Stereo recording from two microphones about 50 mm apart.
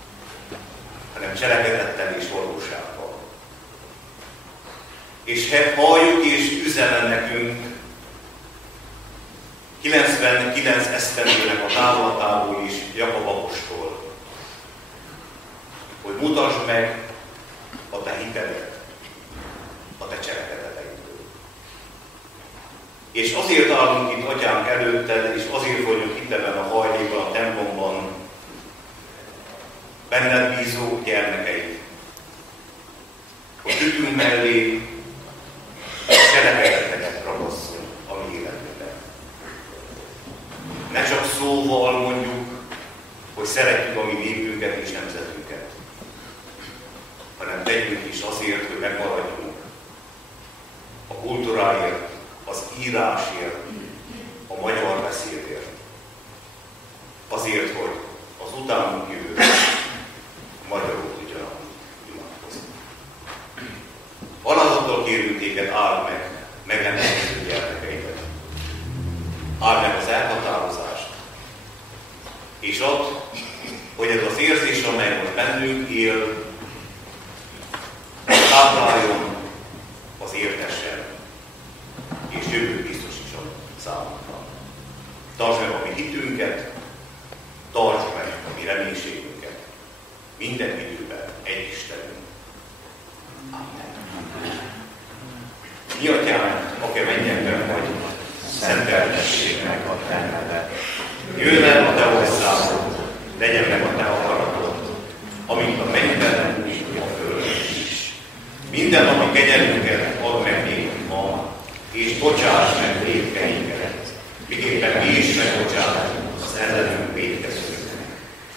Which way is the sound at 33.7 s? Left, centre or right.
Centre.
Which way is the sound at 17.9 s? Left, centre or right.
Centre.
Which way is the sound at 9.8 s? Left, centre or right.
Centre.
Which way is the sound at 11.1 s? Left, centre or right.
Centre.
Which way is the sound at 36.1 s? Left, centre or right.
Centre.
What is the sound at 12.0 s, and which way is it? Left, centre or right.
Speech, centre.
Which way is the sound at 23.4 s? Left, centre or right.
Centre.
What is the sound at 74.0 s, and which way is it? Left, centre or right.
A man's voice, centre.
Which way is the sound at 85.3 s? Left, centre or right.
Centre.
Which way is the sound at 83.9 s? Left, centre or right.
Centre.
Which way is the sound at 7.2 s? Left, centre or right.
Centre.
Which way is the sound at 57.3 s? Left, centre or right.
Centre.